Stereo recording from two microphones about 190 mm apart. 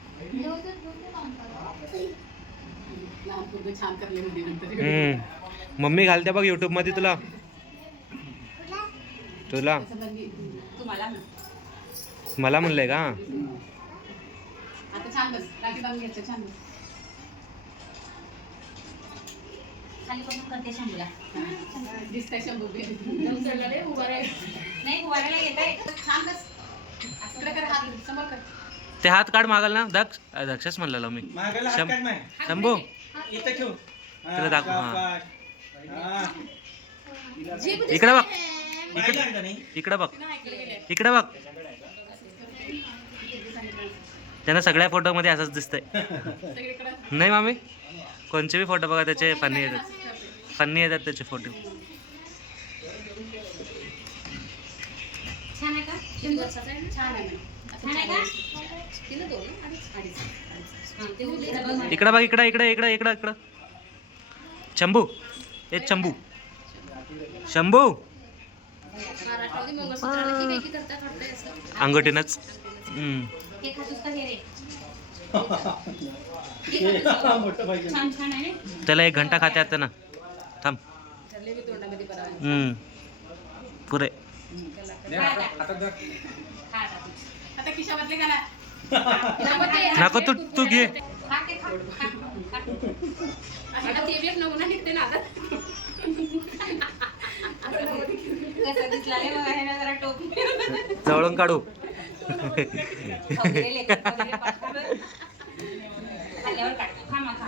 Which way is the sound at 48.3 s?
10° right (ahead or behind).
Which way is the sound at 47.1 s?
20° right (ahead or behind).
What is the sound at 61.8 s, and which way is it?
A man's voice, 10° right (ahead or behind).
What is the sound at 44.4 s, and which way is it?
A man's voice, 10° right (ahead or behind).